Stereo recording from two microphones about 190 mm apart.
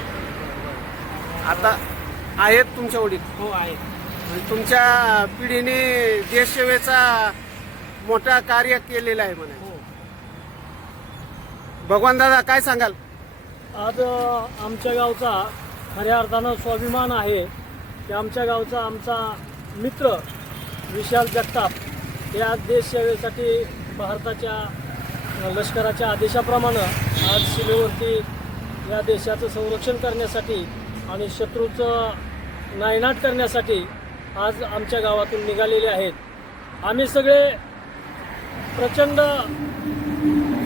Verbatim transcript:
आता आहेत तुमच्या वडील? हो आहेत. तुमच्या पिढीने देशसेवेचा मोठा कार्य केलेला आहे म्हणे. हो. भगवान दादा काय सांगाल? आज आमच्या गावचा खऱ्या अर्थानं स्वाभिमान आहे की आमच्या गावचा आमचा मित्र विशाल जगताप हे आज देशसेवेसाठी भारताच्या लष्कराच्या आदेशाप्रमाणे आज सीमेवरती या देशाचं संरक्षण करण्यासाठी आणि शत्रूचं नायनाट करण्यासाठी आज आमच्या गावातून निघालेले आहेत. आम्ही सगळे प्रचंड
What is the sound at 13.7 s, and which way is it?
Speech, 25° left (ahead or behind).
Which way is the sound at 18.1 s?
20° left (ahead or behind).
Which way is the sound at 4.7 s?
10° right (ahead or behind).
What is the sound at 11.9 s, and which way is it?
A man's voice, 5° right (ahead or behind).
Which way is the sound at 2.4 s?
10° right (ahead or behind).